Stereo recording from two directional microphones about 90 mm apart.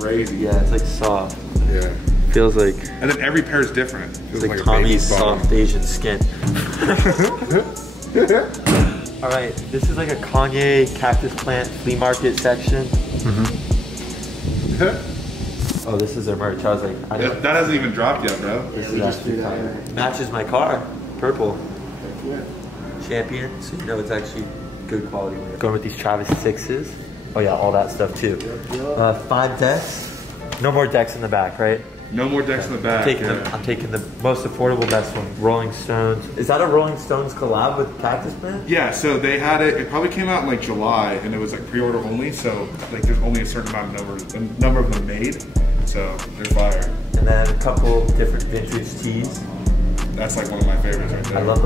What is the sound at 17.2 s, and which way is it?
A man's voice, 15° right (ahead or behind).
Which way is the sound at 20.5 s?
10° left (ahead or behind).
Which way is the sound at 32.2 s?
20° right (ahead or behind).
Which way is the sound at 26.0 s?
Centre (ahead or behind).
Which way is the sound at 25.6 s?
15° left (ahead or behind).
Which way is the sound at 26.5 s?
20° left (ahead or behind).